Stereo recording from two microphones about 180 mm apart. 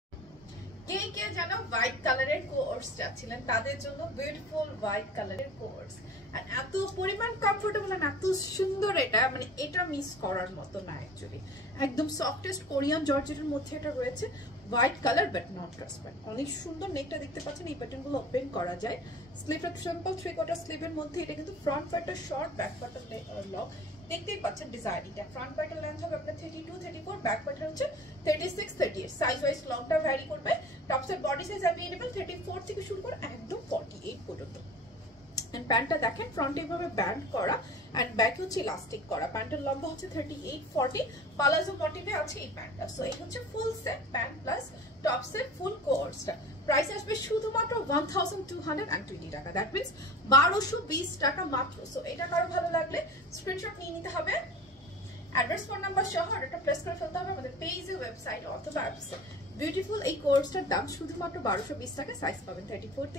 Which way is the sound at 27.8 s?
20° left (ahead or behind).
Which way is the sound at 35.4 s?
25° left (ahead or behind).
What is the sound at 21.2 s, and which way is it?
A woman's voice, 20° left (ahead or behind).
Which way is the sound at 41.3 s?
20° left (ahead or behind).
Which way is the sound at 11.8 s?
20° left (ahead or behind).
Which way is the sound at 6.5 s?
15° left (ahead or behind).